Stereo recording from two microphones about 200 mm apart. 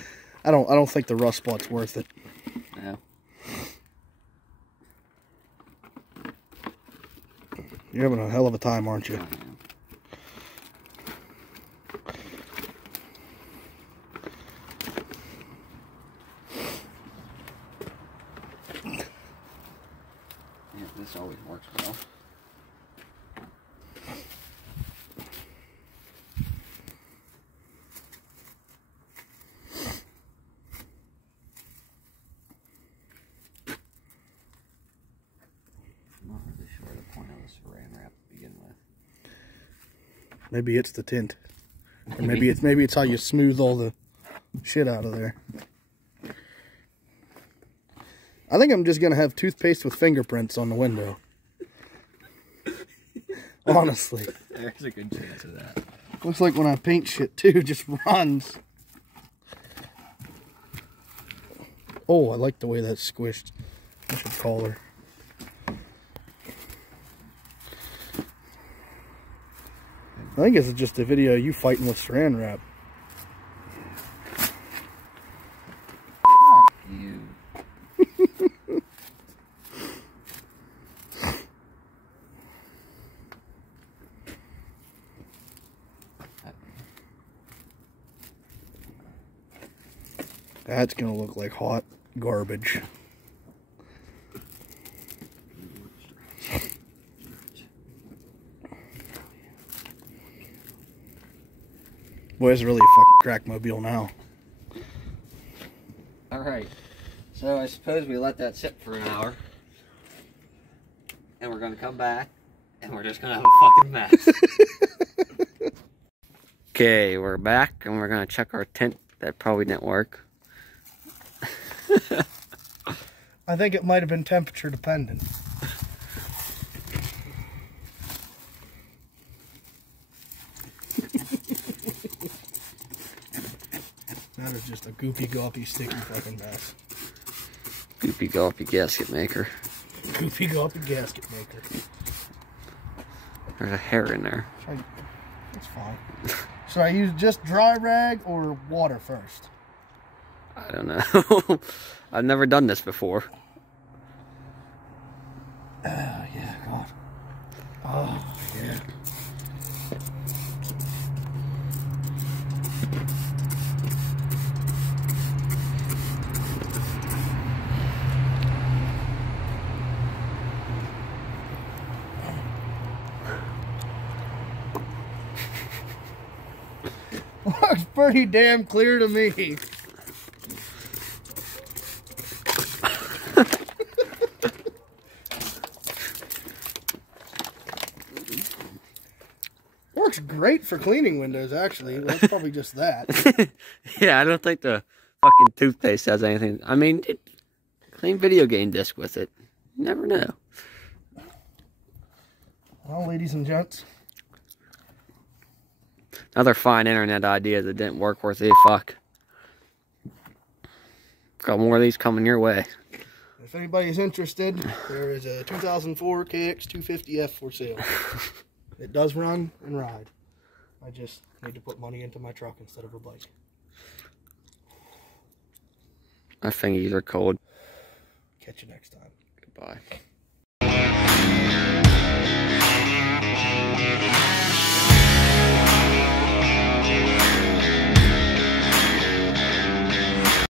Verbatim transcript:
I don't I don't think the rust spot's worth it. Yeah. You're having a hell of a time, aren't you? Yeah, this always works well. Maybe it's the tint, or maybe it's maybe it's how you smooth all the shit out of there. I think I'm just gonna have toothpaste with fingerprints on the window. Honestly, there's a good chance of that. Looks like when I paint shit too, just runs. Oh, I like the way that's squished. I should call her. I think it's just a video of you fighting with saran wrap. Fuck you. That's gonna look like hot garbage. Boy, it's really a fucking crackmobile now. Alright, so I suppose we let that sit for an hour. And we're going to come back, and we're just going to have a fucking mess. Okay, we're back, and we're going to check our tint. That probably didn't work. I think it might have been temperature dependent. That is just a goopy, goppy, sticky fucking mess. Goopy, goppy gasket maker. Goopy, goppy gasket maker. There's a hair in there. I, that's fine. Should I use just dry rag or water first? I don't know. I've never done this before. Oh, uh, yeah, God. Oh, yeah. Looks pretty damn clear to me. Works great for cleaning windows, actually. That's probably just that. Yeah, I don't think the fucking toothpaste has anything. I mean, it, clean video game disc with it. You never know. Well, ladies and gents. Another fine internet idea that didn't work worth a fuck. Got more of these coming your way. If anybody's interested, there is a two thousand four K X two fifty F for sale. It does run and ride. I just need to put money into my truck instead of a bike. My fingies are cold. Catch you next time. Goodbye.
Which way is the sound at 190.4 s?
70° left (ahead or behind).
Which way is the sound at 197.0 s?
15° left (ahead or behind).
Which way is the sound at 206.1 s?
15° left (ahead or behind).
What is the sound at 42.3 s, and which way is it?
Speech, 15° left (ahead or behind).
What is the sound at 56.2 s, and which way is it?
Speech, centre (ahead or behind).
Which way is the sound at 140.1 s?
70° left (ahead or behind).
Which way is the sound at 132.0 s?
65° left (ahead or behind).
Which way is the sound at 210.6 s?
20° left (ahead or behind).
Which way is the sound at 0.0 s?
5° left (ahead or behind).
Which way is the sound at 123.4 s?
70° left (ahead or behind).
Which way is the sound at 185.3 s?
35° left (ahead or behind).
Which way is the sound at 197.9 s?
15° left (ahead or behind).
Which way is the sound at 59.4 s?
15° left (ahead or behind).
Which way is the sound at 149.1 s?
45° left (ahead or behind).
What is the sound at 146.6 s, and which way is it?
Speech, 85° left.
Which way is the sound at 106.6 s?
Centre (ahead or behind).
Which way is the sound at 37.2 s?
10° left (ahead or behind).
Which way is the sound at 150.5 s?
15° left (ahead or behind).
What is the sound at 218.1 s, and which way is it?
Wheeze, 20° left (ahead or behind).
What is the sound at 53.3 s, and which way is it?
Speech, 15° left (ahead or behind).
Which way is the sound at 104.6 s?
5° left (ahead or behind).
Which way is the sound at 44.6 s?
15° left (ahead or behind).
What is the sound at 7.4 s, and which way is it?
Vehicle, centre (ahead or behind).